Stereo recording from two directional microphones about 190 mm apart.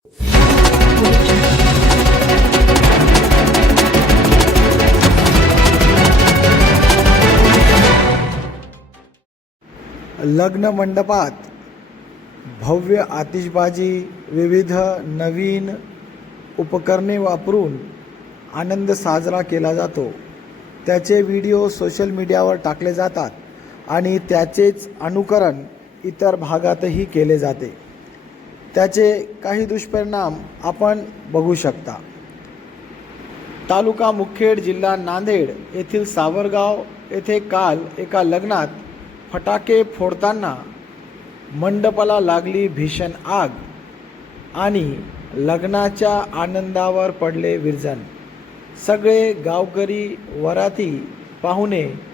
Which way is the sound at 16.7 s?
15° left (ahead or behind).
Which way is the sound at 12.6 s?
15° left (ahead or behind).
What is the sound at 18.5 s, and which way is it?
Speech, 15° left (ahead or behind).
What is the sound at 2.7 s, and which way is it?
Music, centre (ahead or behind).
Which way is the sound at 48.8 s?
10° left (ahead or behind).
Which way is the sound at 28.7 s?
15° left (ahead or behind).